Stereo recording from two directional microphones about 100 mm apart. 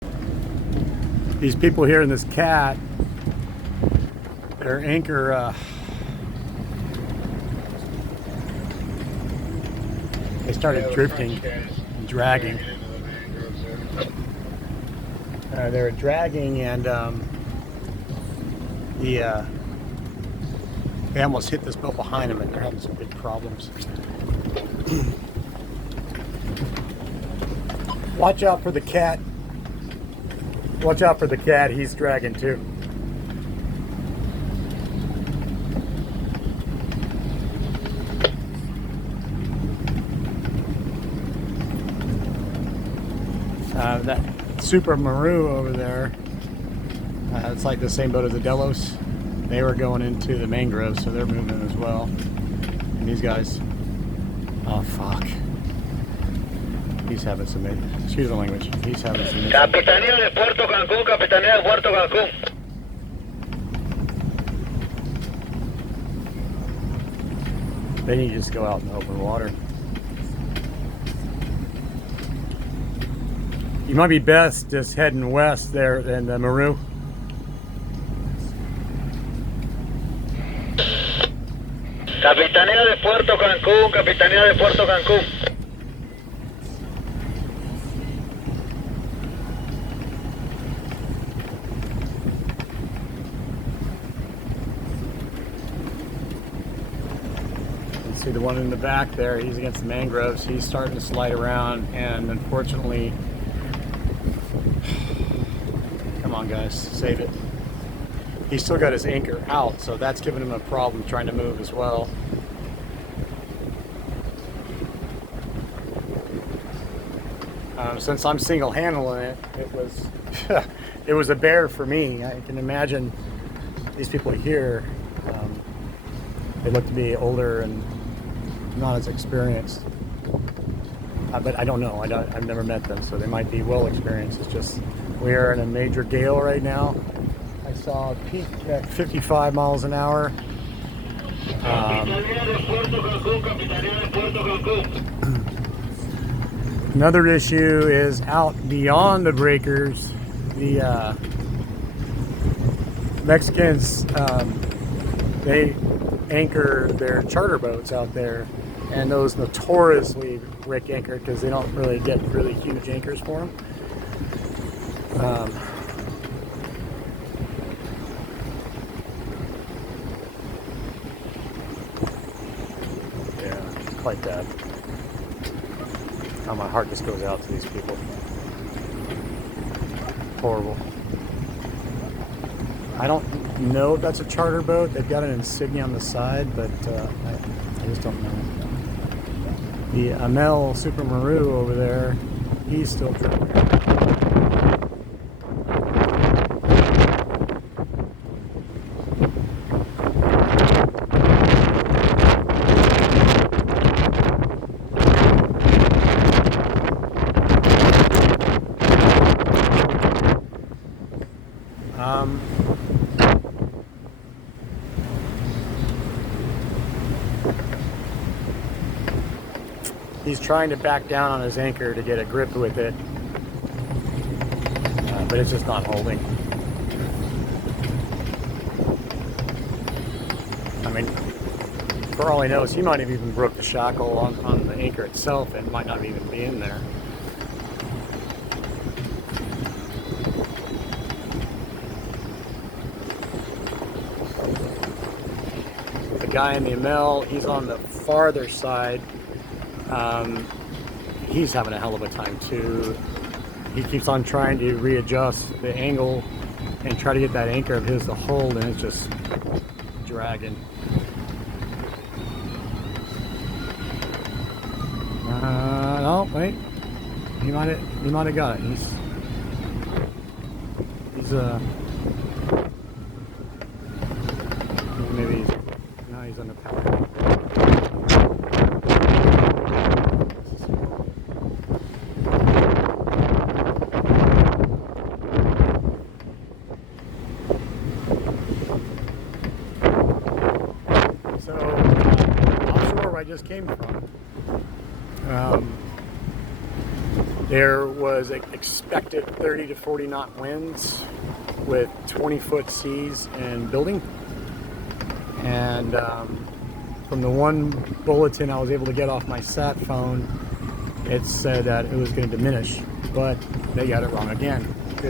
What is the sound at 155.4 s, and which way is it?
Speech, 25° right (ahead or behind).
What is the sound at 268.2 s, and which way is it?
Speech, 20° right (ahead or behind).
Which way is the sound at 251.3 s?
15° right (ahead or behind).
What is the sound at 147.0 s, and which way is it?
Speech, 30° right (ahead or behind).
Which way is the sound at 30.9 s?
20° right (ahead or behind).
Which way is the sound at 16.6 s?
10° right (ahead or behind).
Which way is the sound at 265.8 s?
15° right (ahead or behind).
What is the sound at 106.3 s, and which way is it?
Speech, 10° right (ahead or behind).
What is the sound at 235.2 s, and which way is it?
Speech, 15° right (ahead or behind).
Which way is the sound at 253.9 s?
20° right (ahead or behind).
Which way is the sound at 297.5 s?
15° right (ahead or behind).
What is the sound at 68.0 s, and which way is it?
Speech, 20° right (ahead or behind).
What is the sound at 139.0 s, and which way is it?
Speech, 20° right (ahead or behind).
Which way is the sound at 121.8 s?
30° right (ahead or behind).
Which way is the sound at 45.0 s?
5° right (ahead or behind).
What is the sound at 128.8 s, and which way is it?
Speech, 40° right (ahead or behind).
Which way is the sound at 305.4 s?
20° right (ahead or behind).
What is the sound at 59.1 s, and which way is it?
Speech, 25° left (ahead or behind).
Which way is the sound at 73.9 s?
20° right (ahead or behind).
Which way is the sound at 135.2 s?
25° right (ahead or behind).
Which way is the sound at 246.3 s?
15° right (ahead or behind).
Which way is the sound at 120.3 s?
10° right (ahead or behind).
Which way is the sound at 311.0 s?
20° right (ahead or behind).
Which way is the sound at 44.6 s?
5° right (ahead or behind).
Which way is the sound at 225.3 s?
20° right (ahead or behind).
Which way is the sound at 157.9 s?
25° right (ahead or behind).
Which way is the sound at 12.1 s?
Centre (ahead or behind).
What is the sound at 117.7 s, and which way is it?
Speech, 15° right (ahead or behind).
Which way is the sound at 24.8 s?
80° right.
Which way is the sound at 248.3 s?
25° right (ahead or behind).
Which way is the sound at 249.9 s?
15° right (ahead or behind).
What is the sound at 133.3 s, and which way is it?
Speech, 25° right (ahead or behind).